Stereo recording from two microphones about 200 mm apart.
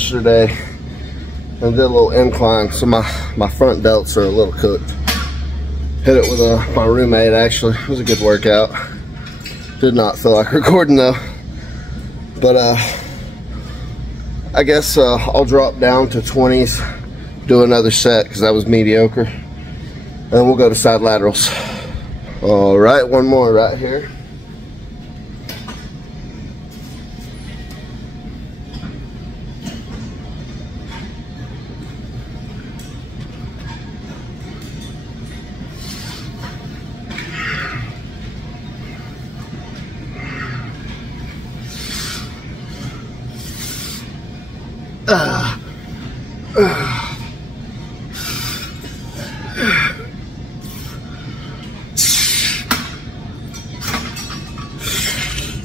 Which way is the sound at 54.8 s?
Centre (ahead or behind).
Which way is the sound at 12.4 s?
35° left (ahead or behind).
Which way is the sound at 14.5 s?
5° right (ahead or behind).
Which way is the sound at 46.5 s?
5° left (ahead or behind).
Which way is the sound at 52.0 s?
Centre (ahead or behind).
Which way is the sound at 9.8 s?
20° left (ahead or behind).